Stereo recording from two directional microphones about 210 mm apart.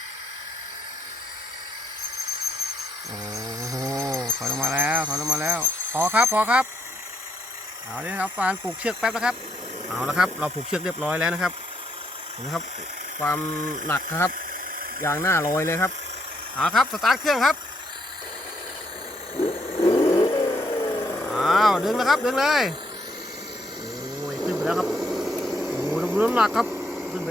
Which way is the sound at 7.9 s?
5° right (ahead or behind).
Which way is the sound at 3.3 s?
15° right (ahead or behind).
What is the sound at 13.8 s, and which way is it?
Speech, 10° left (ahead or behind).